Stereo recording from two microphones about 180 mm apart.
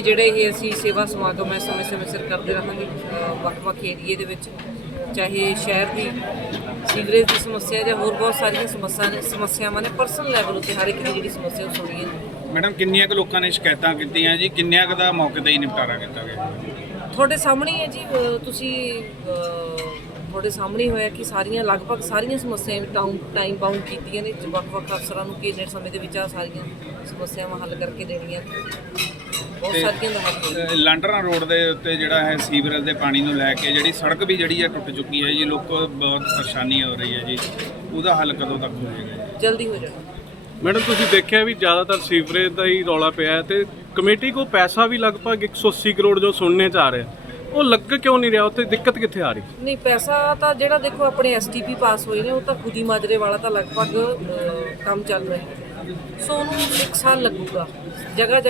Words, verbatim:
ਜਿਹੜੇ ਇਹ ਅਸੀਂ ਸੇਵਾ ਸਮਾਗਮ ਹੈ ਸਮੇਂ ਸਮੇਂ ਸਿਰ ਕਰਦੇ ਰਹਾਂਗੇ। ਵੱਖ-ਵੱਖ ਏਰੀਏ ਦੇ ਵਿੱਚ ਚਾਹੇ ਸ਼ਹਿਰ ਦੀ ਸੀਵਰੇਜ ਦੀ ਸਮੱਸਿਆ ਜਾਂ ਹੋਰ ਬਹੁਤ ਸਾਰੀਆਂ ਸਮੱਸਿਆ ਨੇ ਸਮੱਸਿਆਵਾਂ ਨੇ ਪਰਸਨਲ ਲੈਵਲ ਉੱਤੇ ਹਰ ਇੱਕ ਦੀ ਜਿਹੜੀ ਸਮੱਸਿਆ ਉਹ ਸੁਣੀ ਹੈ। ਮੈਡਮ ਕਿੰਨੀਆਂ ਕੁ ਲੋਕਾਂ ਨੇ ਸ਼ਿਕਾਇਤਾਂ ਕੀਤੀਆਂ ਜੀ, ਕਿੰਨਿਆਂ ਕੁ ਦਾ ਮੌਕੇ 'ਤੇ ਹੀ ਨਿਪਟਾਰਾ ਕੀਤਾ ਗਿਆ? ਤੁਹਾਡੇ ਸਾਹਮਣੇ ਹੈ ਜੀ, ਤੁਸੀਂ ਤੁਹਾਡੇ ਸਾਹਮਣੇ ਹੋਇਆ ਕਿ ਸਾਰੀਆਂ ਲਗਭਗ ਸਾਰੀਆਂ ਸਮੱਸਿਆਵਾਂ ਟਾਊਨ ਟਾਈਮ ਬਾਉਂਡ ਕੀਤੀਆਂ ਨੇ। ਵੱਖ-ਵੱਖ ਅਫਸਰਾਂ ਨੂੰ ਕੇਂਦਰ ਸਮੇਂ ਦੇ ਵਿੱਚ ਆ ਸਾਰੀਆਂ ਸਮੱਸਿਆਵਾਂ ਹੱਲ ਕਰਕੇ ਦੇਣੀਆਂ। ਬਹੁਤ ਸਾਰੀਆਂ ਦਾ ਹੱਲ ਲਾਂਡਰਾ ਰੋਡ ਦੇ ਉੱਤੇ ਜਿਹੜਾ ਹੈ ਸੀਵਰੇਜ ਦੇ ਪਾਣੀ ਨੂੰ ਲੈ ਕੇ ਜਿਹੜੀ ਸੜਕ ਵੀ ਜਿਹੜੀ ਹੈ ਟੁੱਟ ਚੁੱਕੀ ਹੈ ਜੀ, ਲੋਕ ਬਹੁਤ ਪਰੇਸ਼ਾਨੀ ਹੋ ਰਹੀ ਹੈ ਜੀ, ਉਹਦਾ ਹੱਲ ਕਦੋਂ ਤੱਕ ਹੋਏਗਾ? ਜਲਦੀ ਹੋ ਜਾਏਗਾ। ਮੈਡਮ ਤੁਸੀਂ ਦੇਖਿਆ ਵੀ ਜ਼ਿਆਦਾਤਰ ਸੀਵਰੇਜ ਦਾ ਹੀ ਰੌਲਾ ਪਿਆ ਹੈ ਤੇ ਕਮੇਟੀ ਕੋਲ ਪੈਸਾ ਵੀ ਲਗਭਗ ਇੱਕ ਸੌ ਅੱਸੀ ਕਰੋੜ ਜੋ ਸੁਣਨੇ 'ਚ ਆ ਰਿਹਾ, ਉਹ ਲੱਗ ਕਿਉਂ ਨਹੀਂ ਰਿਹਾ? ਉੱਥੇ ਦਿੱਕਤ ਕਿੱਥੇ ਆ ਰਹੀ? ਨਹੀਂ, ਪੈਸਾ ਤਾਂ ਜਿਹੜਾ ਦੇਖੋ ਆਪਣੇ ਐਸ ਟੀ ਪੀ ਪਾਸ ਹੋਏ ਨੇ ਉਹ ਤਾਂ ਖੁਦੀ ਮਾਜਰੇ ਵਾਲਾ ਤਾਂ ਲਗਭਗ ਕੰਮ ਚੱਲ ਰਿਹਾ, ਸੋ ਉਹਨੂੰ ਇੱਕ ਸਾਲ ਲੱਗੂਗਾ। ਜਗ੍ਹਾ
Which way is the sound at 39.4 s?
45° right (ahead or behind).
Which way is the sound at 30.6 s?
75° right (ahead or behind).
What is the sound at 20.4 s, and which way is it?
Speech, 30° right (ahead or behind).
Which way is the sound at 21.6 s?
25° right (ahead or behind).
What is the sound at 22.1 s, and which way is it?
Speech, 50° right (ahead or behind).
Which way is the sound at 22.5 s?
25° right (ahead or behind).